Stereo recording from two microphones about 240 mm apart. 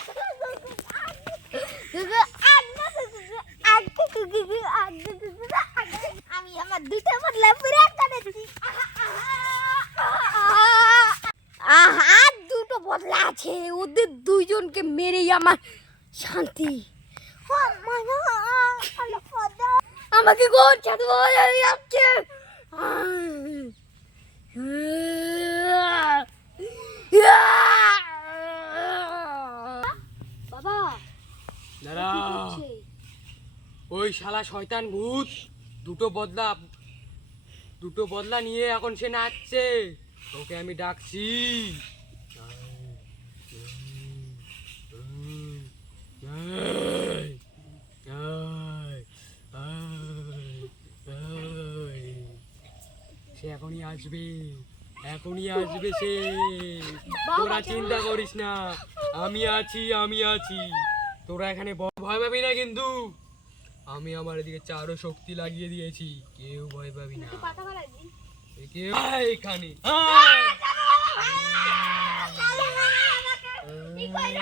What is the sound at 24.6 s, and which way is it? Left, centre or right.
Female singing, centre.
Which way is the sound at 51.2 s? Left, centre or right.
Centre.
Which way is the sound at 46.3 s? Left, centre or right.
Centre.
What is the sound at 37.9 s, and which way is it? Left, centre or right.
A man's voice, centre.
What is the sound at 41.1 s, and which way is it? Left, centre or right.
Speech, centre.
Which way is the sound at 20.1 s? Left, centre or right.
Left.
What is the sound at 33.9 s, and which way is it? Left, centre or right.
Speech, centre.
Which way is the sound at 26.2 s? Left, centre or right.
Centre.